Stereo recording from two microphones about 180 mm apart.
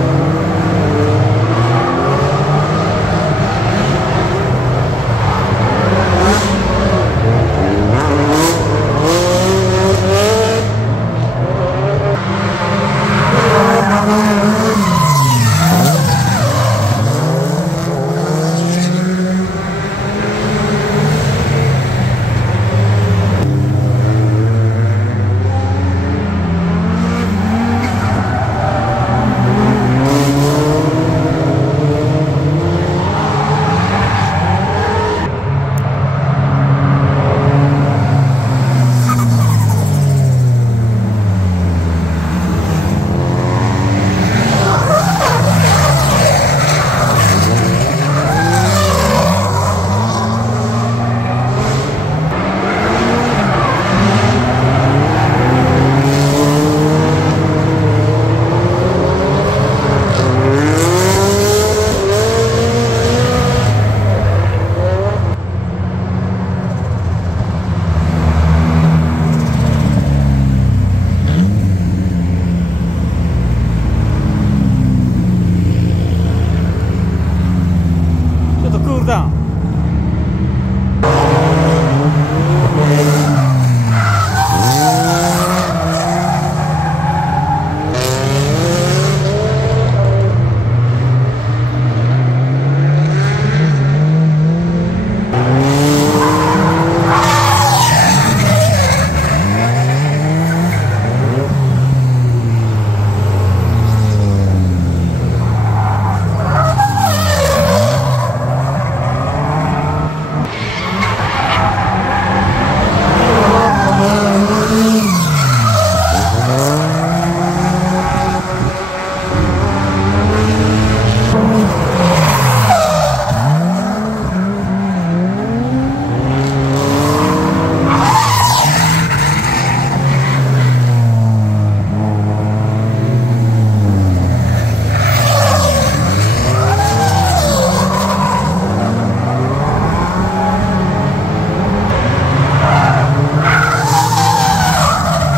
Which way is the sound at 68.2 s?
Centre (ahead or behind).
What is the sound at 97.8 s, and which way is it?
Vehicle, 60° left (ahead or behind).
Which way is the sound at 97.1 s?
Centre (ahead or behind).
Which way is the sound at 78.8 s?
5° left (ahead or behind).